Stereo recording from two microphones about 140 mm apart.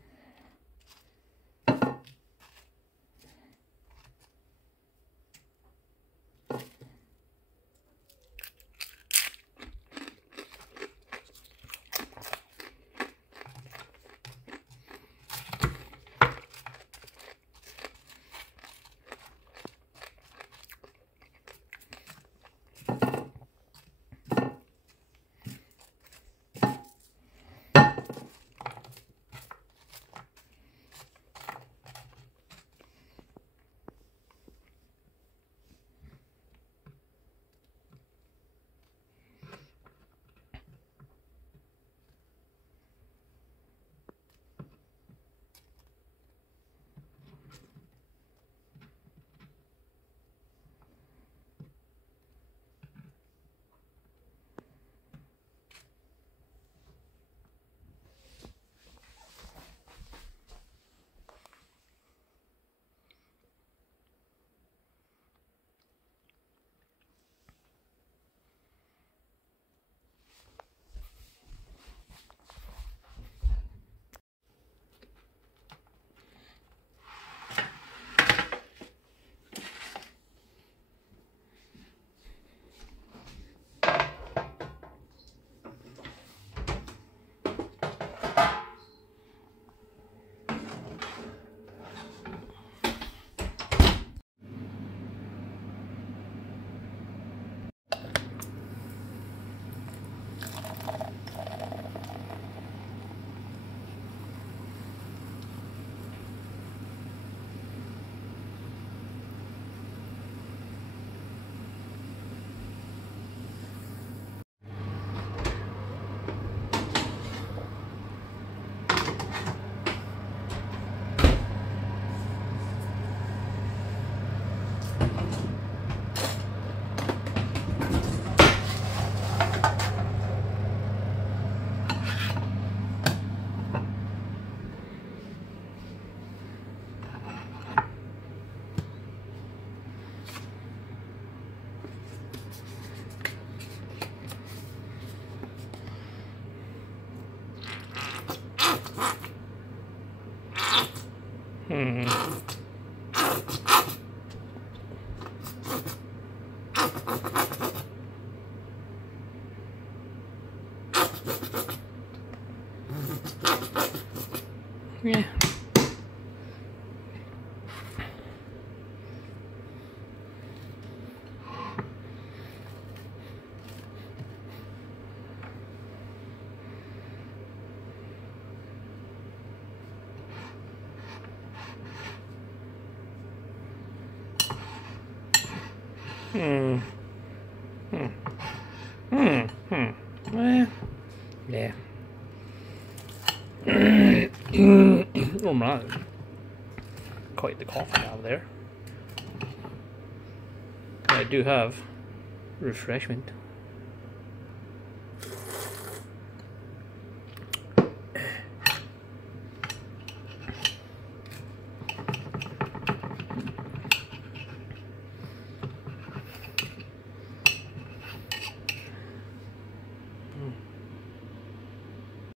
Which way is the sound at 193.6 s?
5° right (ahead or behind).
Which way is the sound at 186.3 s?
Centre (ahead or behind).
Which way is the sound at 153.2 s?
Centre (ahead or behind).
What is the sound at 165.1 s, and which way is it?
Tap, 5° right (ahead or behind).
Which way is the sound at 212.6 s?
5° right (ahead or behind).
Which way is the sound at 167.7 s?
Centre (ahead or behind).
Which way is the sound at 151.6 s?
Centre (ahead or behind).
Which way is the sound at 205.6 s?
25° right (ahead or behind).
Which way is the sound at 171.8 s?
5° left (ahead or behind).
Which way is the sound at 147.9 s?
Centre (ahead or behind).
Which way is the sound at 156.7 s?
Centre (ahead or behind).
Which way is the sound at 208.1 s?
25° right (ahead or behind).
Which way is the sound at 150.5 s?
Centre (ahead or behind).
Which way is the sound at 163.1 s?
Centre (ahead or behind).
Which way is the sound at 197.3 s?
10° right (ahead or behind).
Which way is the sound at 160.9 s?
Centre (ahead or behind).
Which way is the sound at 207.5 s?
25° right (ahead or behind).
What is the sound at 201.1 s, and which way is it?
Speech, 10° right (ahead or behind).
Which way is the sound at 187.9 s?
Centre (ahead or behind).